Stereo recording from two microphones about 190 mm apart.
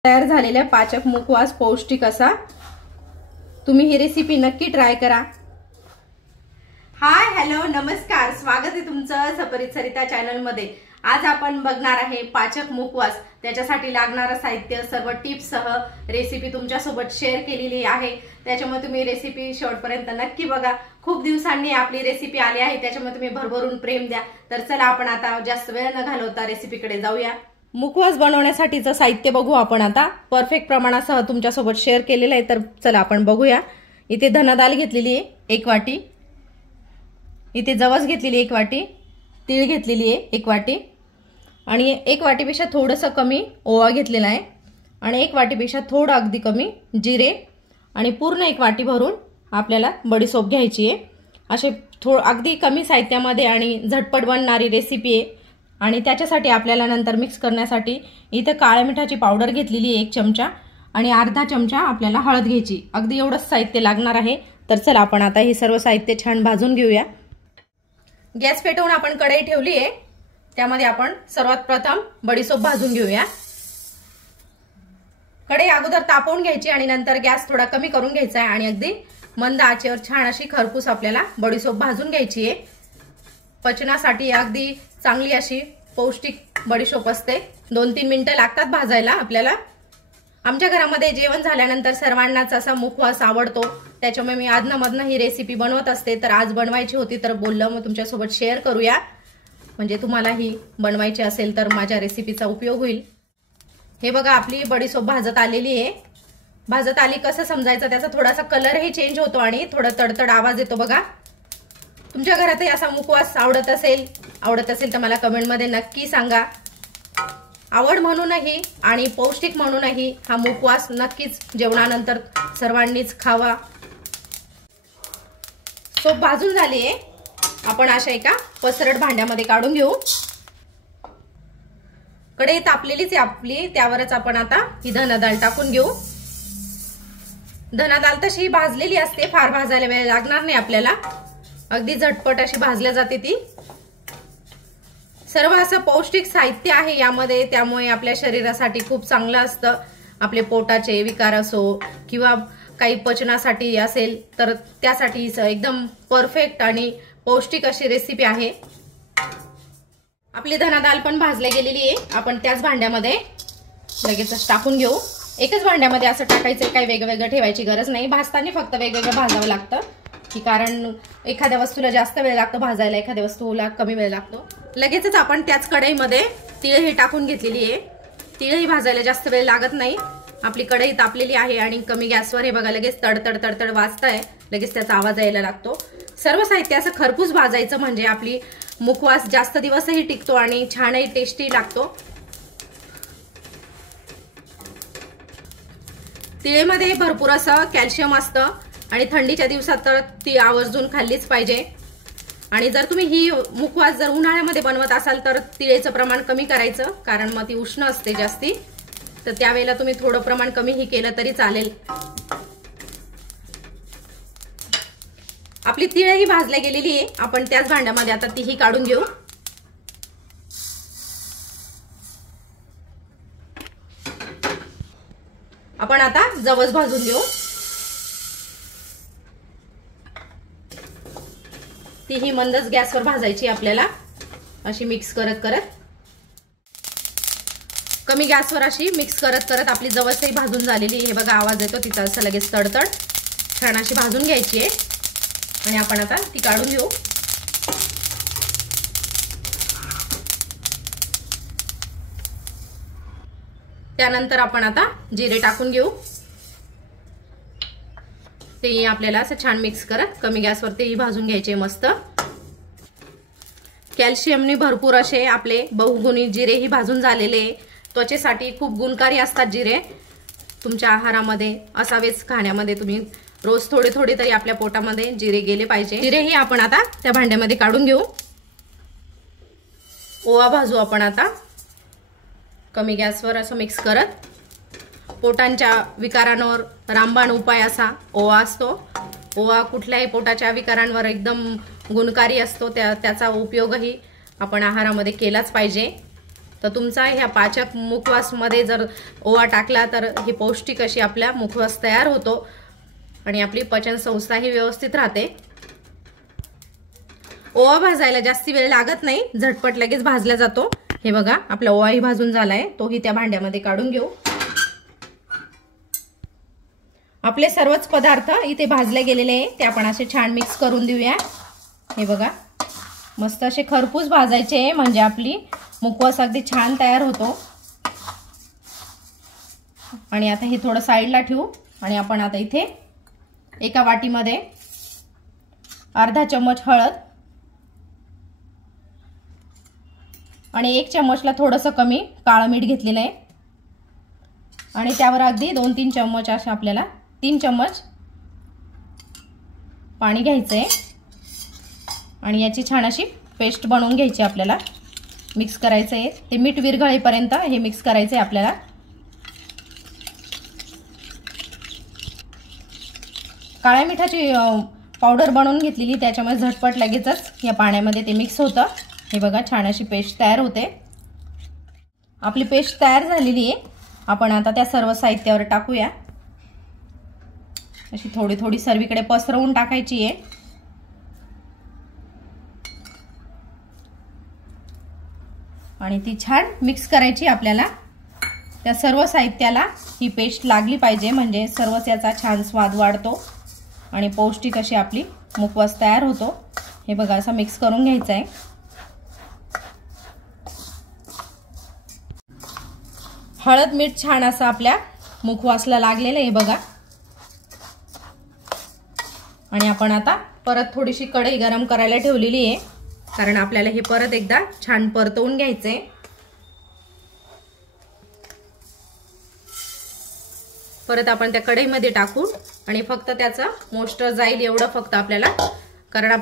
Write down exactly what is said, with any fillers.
तयार झालेल्या पाचक मुखवास पौष्टिक असा। तुम्ही ही रेसिपी नक्की ट्राय करा। हाय हॅलो नमस्कार, स्वागत आहे तुमचं सपरित सरिता चॅनल मध्ये। आज आपण बघणार आहे पाचक मुखवास, त्याच्यासाठी लागणारे साहित्य सर्व टिप्स सह रेसिपी तुमच्या सोबत शेअर केलेली आहे। त्याच्यामुळे तुम्ही रेसिपी शेवटपर्यंत नक्की बघा। खूप दिवसांनी आपली रेसिपी आली आहे, त्याच्यामुळे तुम्ही भरभरून प्रेम द्या। तर चला आपण आता जास्त वेळ न घालवता रेसिपीकडे जाऊया। मुखवास बनवण्यासाठीचं साहित्य बघू आपण आता। परफेक्ट प्रमाणासह तुमच्या सोबत शेअर केलेलं आहे, तर चला आपण बघूया। इथे धनदाल घेतलेली आहे एक वाटी, इथे जवस घेतलेली एक वाटी, तीळ घेतलेली आहे एक वाटी, आणि एक वाटीपेक्षा थोडंसं कमी ओवा घेतलेला आहे, आणि एक वाटीपेक्षा थोडं अगदी कमी जिरे, आणि पूर्ण एक वाटी भरून आपल्याला बडीशोप घ्यायची आहे। असे थोडं अगदी कमी साहित्यामध्ये आणि झटपट बनणारी रेसिपी आहे। आणि त्याच्यासाठी आपल्याला नंतर मिक्स करण्यासाठी इथे काळ्या मिठाची पावडर घेतलेली आहे एक चमचा, आणि अर्धा चमचा आपल्याला हळद घ्यायची। अगदी एवढंच साहित्य लागणार आहे। तर चला आपण आता हे सर्व साहित्य छान भाजून घेऊया। गॅस पेटवून आपण कढई ठेवली आहे, त्यामध्ये आपण सर्वात प्रथम बडीशोप भाजून घेऊया। कढई अगोदर तापवून घ्यायची आणि नंतर गॅस थोडा कमी करून घ्यायचा आहे, आणि अगदी मंद आचेवर छान अशी खरपूस आपल्याला बडीशोप भाजून घ्यायची आहे। पचनासाठी अगदी चांगली अशी पौष्टिक बडीशोप असते। दोन तीन मिनिटं लागतात भाजायला आपल्याला। आमच्या घरामध्ये जेवण झाल्यानंतर सर्वांनाच असा मुखवास आवडतो, त्याच्यामुळे मी आदनमधनं ही रेसिपी बनवत असते। तर आज बनवायची होती तर बोललं मग तुमच्यासोबत शेअर करूया, म्हणजे तुम्हाला ही बनवायची असेल तर माझ्या रेसिपीचा उपयोग होईल। हे बघा आपली बडीशोप भाजत आलेली आहे। भाजत आली कसं समजायचं, त्याचा थोडासा कलरही चेंज होतो आणि थोडा तडतड आवाज येतो बघा। तुमच्या घरातही असा मुखवास आवडत असेल आवडत असेल तर मला कमेंटमध्ये नक्की सांगा। आवड म्हणूनही आणि पौष्टिक म्हणूनही हा मुखवास नक्कीच जेवणानंतर सर्वांनीच खावा। सोप भाजून झाली आहे, आपण अशा एका पसरट भांड्यामध्ये काढून घेऊ। कढई तापलेलीच आहे आपली, त्यावरच आपण आता ही धनदाल टाकून घेऊ। धनदाल तशी भाजलेली असते, फार भाजायला वेळ लागणार नाही आपल्याला, अगदी झटपट अशी भाजल्या जाते ती। सर्व असं पौष्टिक साहित्य आहे यामध्ये, त्यामुळे आपल्या शरीरासाठी खूप चांगलं असतं। आपले पोटाचे विकार असो किंवा काही पचनासाठी असेल तर त्यासाठी एकदम परफेक्ट आणि पौष्टिक अशी रेसिपी आहे। आपली धनदाल पण भाजल्या गेलेली आहे, आपण त्याच भांड्यामध्ये लगेचच टाकून घेऊ। एकच भांड्यामध्ये असं टाकायचं, काही वेगवेगळं ठेवायची गरज नाही। भाजताना फक्त वेगवेगळं भाजावं लागतं, की कारण एखाद्या वस्तूला जास्त वेळ लागतो भाजायला, एखाद्या वस्तूला कमी वेळ लागतो। लगेचच आपण त्याच कढईमध्ये तीळही टाकून घेतलेली आहे। तीळही भाजायला जास्त वेळ लागत नाही। आपली कढई तापलेली आहे आणि कमी गॅसवर हे बघा लगेच तडतड तडतड वाजतंय, लगेच त्याचा आवाज यायला लागतो। सर्व साहित्य असं खरपूस भाजायचं, म्हणजे आपली मुखवास जास्त दिवसही टिकतो आणि छानही टेस्टी लागतो। तिळेमध्ये भरपूर असं कॅल्शियम असतं आणि थंडीच्या दिवसात तर ती आवर्जून खाल्लीच पाहिजे। आणि जर तुम्ही ही मुखवास जर उन्हाळ्यामध्ये बनवत असाल तर तिळेचं प्रमाण कमी करायचं, कारण मग ती उष्ण असते जास्ती, तर त्यावेळेला तुम्ही थोडं प्रमाण कमी ही केलं तरी चालेल। आपली तिळही भाजल्या गेलेली आहे, आपण त्याच भांड्यामध्ये आता तीही काढून घेऊ। आपण आता जवस भाजून घेऊ. तीही मंदच गॅसवर भाजायची आपल्याला, अशी मिक्स करत करत. कमी गॅसवर अशी मिक्स करत करत आपली जवसही भाजून झालेली. हे बघा आवाज येतो तिचा असं लगेच तडतड. छान अशी भाजून घ्यायची आहे आणि आपण आता ती काढून घेऊ. त्यानंतर आपण आता जिरे टाकून घेऊ. ते आपल्याला असं छान मिक्स करत कमी गॅसवर तेही भाजून घ्यायचे मस्त. कॅल्शियमनी भरपूर असे आपले बहुगुणी जिरेही भाजून झालेले. त्वचेसाठी खूप गुणकारी असतात जिरे. तुमच्या आहारामध्ये असावेच, खाण्यामध्ये तुम्ही रोज थोडे थोडे तरी आपल्या पोटामध्ये जिरे गेले पाहिजे. जिरेही आपण आता त्या भांड्यामध्ये काढून घेऊ. ओवा भाजू आपण आता कमी गॅसवर असं मिक्स करत. पोटांच्या विकारांवर रामबाण उपाय असा ओवा असतो. ओवा कुठल्याही पोटाच्या विकारांवर एकदम गुणकारी असतो. त्या त्याचा उपयोगही आपण आहारामध्ये केलाच पाहिजे. तर तुमचा ह्या पाचक मुखवासमध्ये जर ओवा टाकला तर ही पौष्टिक अशी आपल्या मुखवास तयार होतो आणि आपली पचन संस्थाही व्यवस्थित राहते. ओवा भाजायला जास्ती वेळ लागत नाही, झटपट लगेच भाजला जातो. हे बघा आपला ओवाही भाजून झालाय, तोही त्या भांड्यामध्ये काढून घेऊ. आपले सर्वच पदार्थ इथे भाजले गेलेले आहे, ते आपण असे छान मिक्स करून देऊया. हे बघा मस्त असे खरपूस भाजायचे, म्हणजे आपली मुखवास अगदी छान तयार होतो. आणि आता हे थोडं साईडला ठेवू आणि आपण आता इथे एका वाटीमध्ये अर्धा चम्मच हळद आणि एक चम्मचला थोडंसं कमी काळं मीठ घेतलेलं आहे आणि त्यावर अगदी दोन तीन चम्मच अशा आपल्याला तीन चम्मच पाणी घ्यायचंय आणि याची छान अशी पेस्ट बनवून घ्यायची. आपल्याला मिक्स करायचं आहे, ते मीठ विरघळेपर्यंत हे मिक्स करायचं आहे आपल्याला. काळ्या मिठाची पावडर बनवून घेतलेली, त्याच्यामुळे झटपट लगेचच या पाण्यामध्ये ते मिक्स होतं. हे बघा छान अशी पेस्ट तयार होते. आपली पेस्ट तयार झालेली आहे. आपण आता त्या सर्व साहित्यावर टाकूया. अशी थोडी थोडी सर्वीकडे पसरवून टाकायची आहे. आणि ती छान मिक्स करायची आपल्याला. त्या सर्व साहित्याला ही पेस्ट लागली पाहिजे, म्हणजे सर्वच याचा छान स्वाद वाढतो आणि पौष्टिक अशी आपली मुखवास तयार होतो. हे बघा असं मिक्स करून घ्यायचं आहे. हळद मीठ छान असं आपल्या मुखवासला लागलेलं आहे बघा. आणि आपण आता परत थोडीशी कढई गरम करायला ठेवलेली आहे, कारण आपल्याला हे परत एकदा छान परतवून घ्यायचंय. परत आपण त्या कढईमध्ये टाकू आणि फक्त त्याचं मोस्टर जाईल एवढं फक्त आपल्याला, कारण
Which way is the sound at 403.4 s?
30° right (ahead or behind).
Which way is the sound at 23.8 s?
15° left (ahead or behind).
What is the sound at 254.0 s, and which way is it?
A woman's voice, 65° right (ahead or behind).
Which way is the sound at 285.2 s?
70° right (ahead or behind).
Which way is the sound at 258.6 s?
60° right (ahead or behind).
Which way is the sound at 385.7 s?
30° right (ahead or behind).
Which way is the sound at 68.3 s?
50° right (ahead or behind).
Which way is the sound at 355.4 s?
35° right (ahead or behind).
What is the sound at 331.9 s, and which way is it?
A woman's voice, 45° right (ahead or behind).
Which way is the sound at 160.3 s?
60° right (ahead or behind).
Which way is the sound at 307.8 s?
65° right (ahead or behind).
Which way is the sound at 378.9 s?
30° right (ahead or behind).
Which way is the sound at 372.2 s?
30° right (ahead or behind).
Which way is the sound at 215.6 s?
50° right (ahead or behind).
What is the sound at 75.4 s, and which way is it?
A woman's voice, 55° right (ahead or behind).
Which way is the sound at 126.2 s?
50° right (ahead or behind).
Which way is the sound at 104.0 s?
50° right (ahead or behind).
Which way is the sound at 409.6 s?
30° right (ahead or behind).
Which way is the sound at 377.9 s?
35° right (ahead or behind).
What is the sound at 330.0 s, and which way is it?
Speech, 40° right (ahead or behind).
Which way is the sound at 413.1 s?
65° right (ahead or behind).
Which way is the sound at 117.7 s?
50° right (ahead or behind).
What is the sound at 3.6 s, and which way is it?
Speech, 55° left (ahead or behind).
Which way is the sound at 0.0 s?
60° left (ahead or behind).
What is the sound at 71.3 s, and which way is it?
A woman's voice, 50° right (ahead or behind).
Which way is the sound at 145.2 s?
55° right (ahead or behind).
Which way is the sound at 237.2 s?
Centre (ahead or behind).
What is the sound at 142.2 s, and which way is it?
A woman's voice, 50° right (ahead or behind).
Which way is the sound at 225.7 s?
55° right (ahead or behind).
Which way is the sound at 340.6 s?
35° right (ahead or behind).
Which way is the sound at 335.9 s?
35° right (ahead or behind).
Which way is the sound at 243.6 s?
70° right (ahead or behind).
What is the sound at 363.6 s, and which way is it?
A woman's voice, 30° right (ahead or behind).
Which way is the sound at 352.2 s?
40° right (ahead or behind).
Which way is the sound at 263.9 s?
65° right (ahead or behind).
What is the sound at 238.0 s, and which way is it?
A woman's voice, 65° right (ahead or behind).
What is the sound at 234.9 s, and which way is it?
A woman's voice, 50° right (ahead or behind).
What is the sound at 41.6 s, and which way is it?
A woman's voice, 30° left (ahead or behind).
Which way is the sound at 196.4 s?
65° right (ahead or behind).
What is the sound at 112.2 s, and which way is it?
A woman's voice, 50° right (ahead or behind).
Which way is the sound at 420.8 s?
65° right (ahead or behind).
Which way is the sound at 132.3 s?
50° right (ahead or behind).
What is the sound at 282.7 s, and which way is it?
A woman's voice, 70° right (ahead or behind).